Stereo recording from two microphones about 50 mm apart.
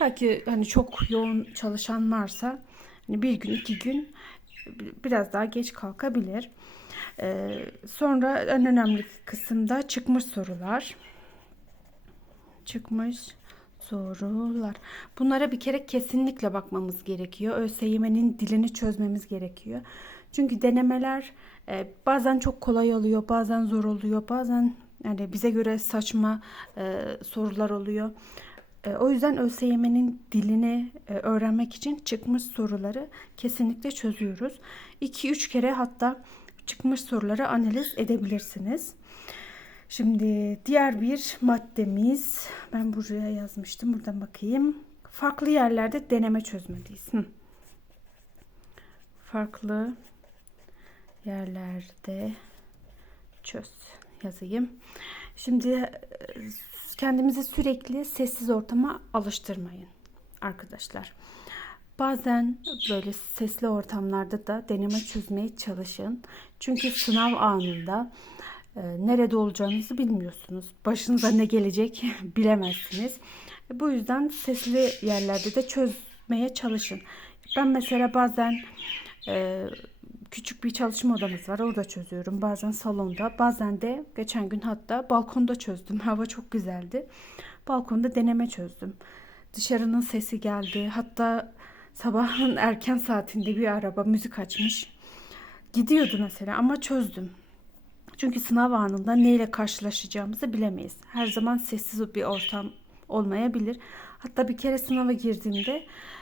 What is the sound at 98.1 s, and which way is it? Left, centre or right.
Speech, right.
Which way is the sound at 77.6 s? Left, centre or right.
Right.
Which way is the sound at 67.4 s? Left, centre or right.
Right.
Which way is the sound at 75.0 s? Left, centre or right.
Right.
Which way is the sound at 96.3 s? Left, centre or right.
Centre.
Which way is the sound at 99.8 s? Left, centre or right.
Centre.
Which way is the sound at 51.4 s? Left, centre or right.
Centre.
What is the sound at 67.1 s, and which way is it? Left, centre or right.
Speech, right.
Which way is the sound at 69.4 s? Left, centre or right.
Left.